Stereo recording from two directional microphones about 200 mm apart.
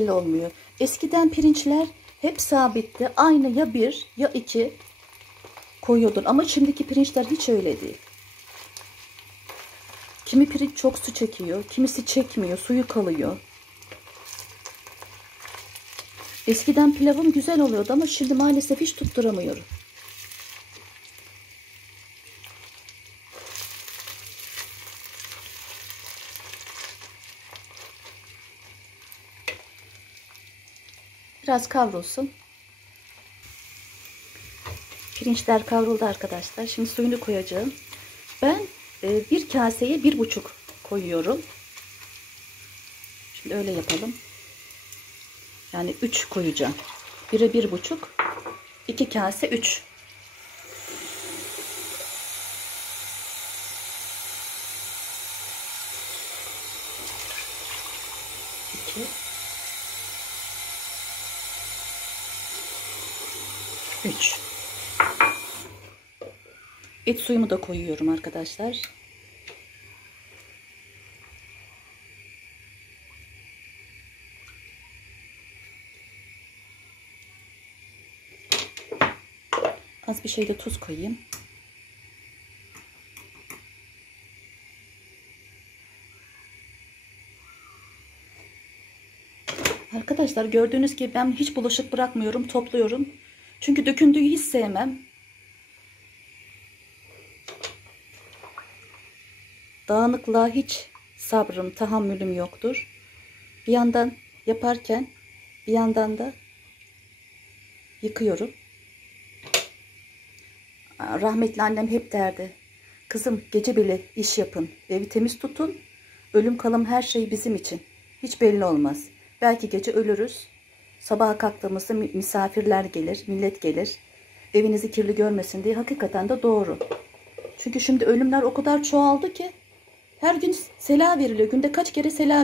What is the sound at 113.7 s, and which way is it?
A woman's voice, 15° right (ahead or behind).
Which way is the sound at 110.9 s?
15° right (ahead or behind).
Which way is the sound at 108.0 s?
15° right (ahead or behind).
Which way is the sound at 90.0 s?
35° right (ahead or behind).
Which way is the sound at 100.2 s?
15° right (ahead or behind).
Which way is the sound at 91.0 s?
15° right (ahead or behind).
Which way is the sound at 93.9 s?
15° right (ahead or behind).